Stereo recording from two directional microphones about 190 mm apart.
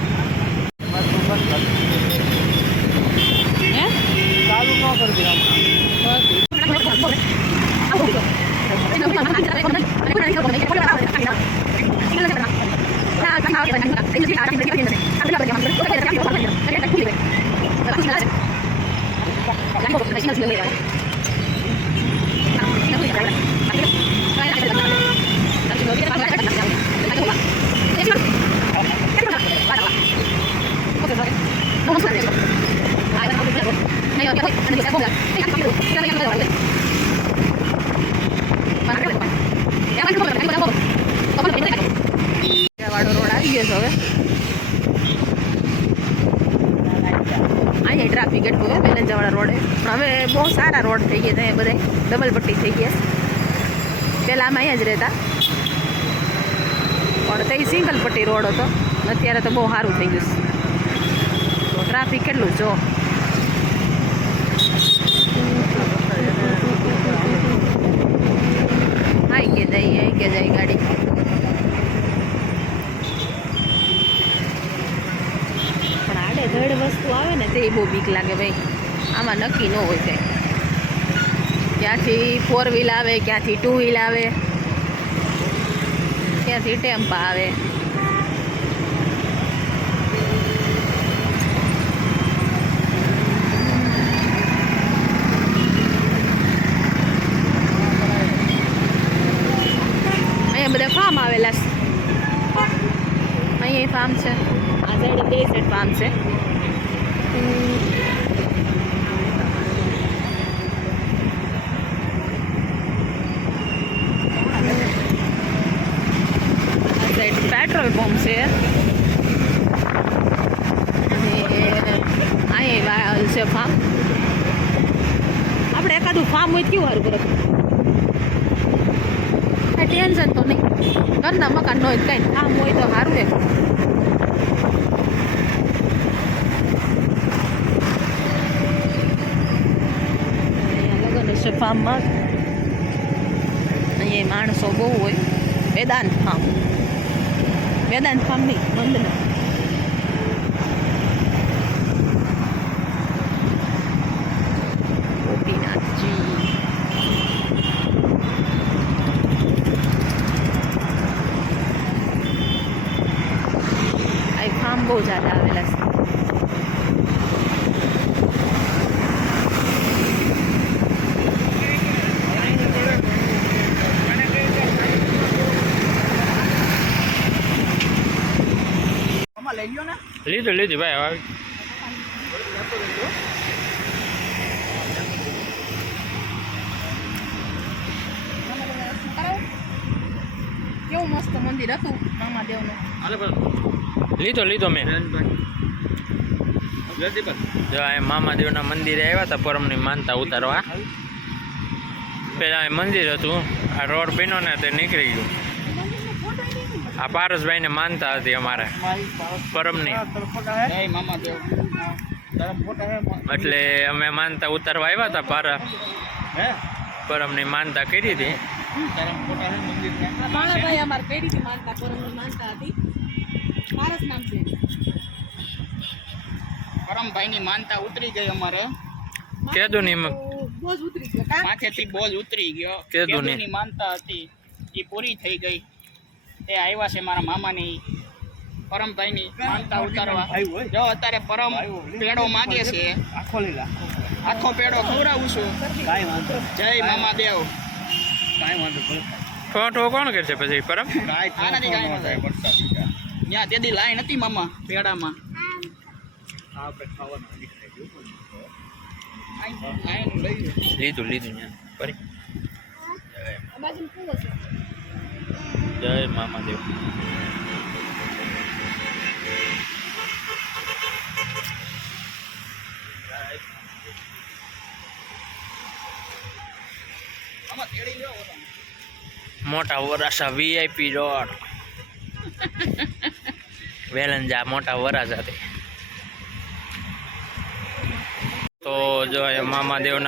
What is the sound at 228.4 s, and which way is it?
Speech, 30° left (ahead or behind).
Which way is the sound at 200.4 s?
10° left (ahead or behind).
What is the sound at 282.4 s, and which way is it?
Snicker, 70° left (ahead or behind).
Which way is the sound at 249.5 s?
5° left (ahead or behind).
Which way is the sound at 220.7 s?
10° left (ahead or behind).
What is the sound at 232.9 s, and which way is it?
Speech, 20° left (ahead or behind).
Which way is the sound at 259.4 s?
60° left (ahead or behind).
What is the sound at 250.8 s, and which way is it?
Speech, 60° left (ahead or behind).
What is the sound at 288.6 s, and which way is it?
Speech, centre (ahead or behind).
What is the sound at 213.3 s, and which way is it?
Speech, 10° left (ahead or behind).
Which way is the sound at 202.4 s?
5° left (ahead or behind).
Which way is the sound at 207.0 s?
10° left (ahead or behind).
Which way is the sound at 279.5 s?
5° left (ahead or behind).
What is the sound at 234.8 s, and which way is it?
Speech, 40° left (ahead or behind).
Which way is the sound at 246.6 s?
60° left (ahead or behind).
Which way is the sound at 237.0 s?
25° left (ahead or behind).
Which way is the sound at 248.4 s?
50° left (ahead or behind).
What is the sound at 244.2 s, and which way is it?
Speech, 60° left (ahead or behind).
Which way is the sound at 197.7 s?
15° left (ahead or behind).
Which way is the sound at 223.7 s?
35° right (ahead or behind).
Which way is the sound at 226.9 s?
65° left (ahead or behind).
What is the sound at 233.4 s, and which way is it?
Speech, 30° left (ahead or behind).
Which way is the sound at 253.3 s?
60° left (ahead or behind).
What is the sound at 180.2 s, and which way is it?
Speech, 10° left (ahead or behind).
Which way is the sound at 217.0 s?
5° left (ahead or behind).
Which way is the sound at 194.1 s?
20° left (ahead or behind).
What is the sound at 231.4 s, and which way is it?
Speech, 60° left (ahead or behind).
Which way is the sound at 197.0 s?
75° left (ahead or behind).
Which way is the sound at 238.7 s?
60° left (ahead or behind).